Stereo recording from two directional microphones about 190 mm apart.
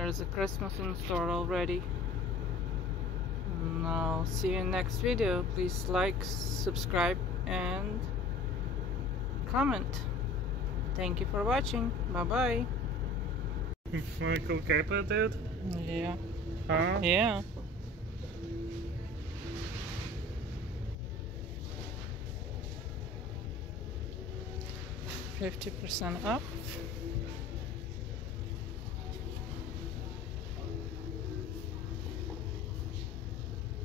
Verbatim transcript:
There's a Christmas in store already. And I'll see you in the next video. Please like, subscribe, and comment. Thank you for watching. Bye bye. Want a cool caper, dude? Yeah. Huh? Yeah. Fifty percent up.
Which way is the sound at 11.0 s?
5° right (ahead or behind).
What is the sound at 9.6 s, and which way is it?
Speech, 5° right (ahead or behind).